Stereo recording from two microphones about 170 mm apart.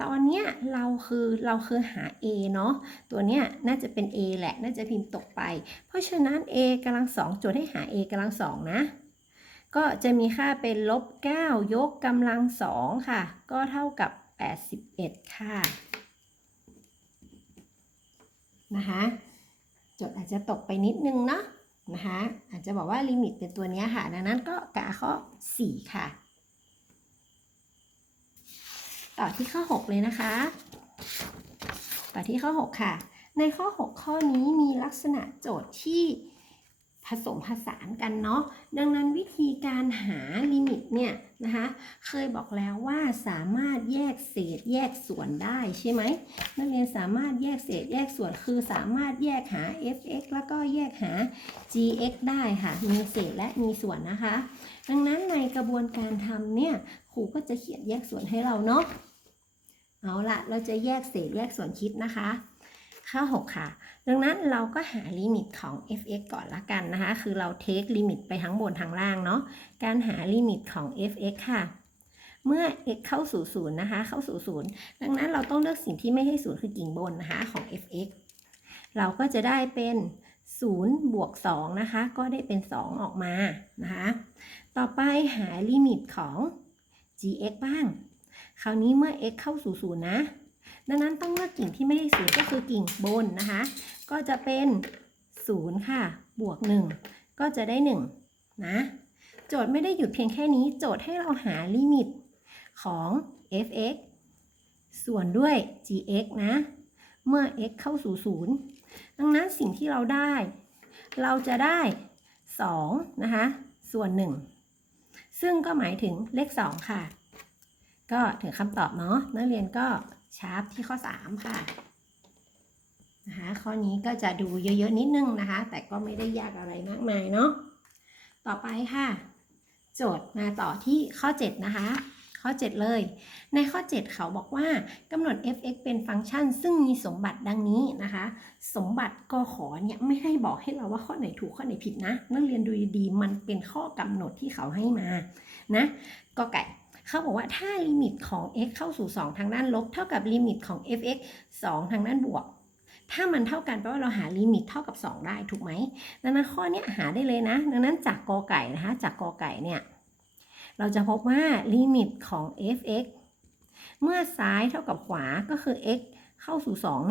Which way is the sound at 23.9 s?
Centre (ahead or behind).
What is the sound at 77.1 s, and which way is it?
Speech, centre (ahead or behind).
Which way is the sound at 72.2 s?
10° right (ahead or behind).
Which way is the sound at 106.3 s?
10° right (ahead or behind).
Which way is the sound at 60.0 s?
25° left (ahead or behind).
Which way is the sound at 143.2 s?
5° left (ahead or behind).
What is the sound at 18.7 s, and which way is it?
A woman's voice, 5° left (ahead or behind).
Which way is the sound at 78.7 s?
10° right (ahead or behind).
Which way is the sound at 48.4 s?
30° left (ahead or behind).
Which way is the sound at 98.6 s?
Centre (ahead or behind).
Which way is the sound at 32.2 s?
Centre (ahead or behind).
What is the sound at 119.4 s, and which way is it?
Speech, 15° right (ahead or behind).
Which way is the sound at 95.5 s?
10° right (ahead or behind).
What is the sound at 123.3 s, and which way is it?
Speech, 10° left (ahead or behind).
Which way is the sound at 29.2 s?
5° left (ahead or behind).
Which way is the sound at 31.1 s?
5° right (ahead or behind).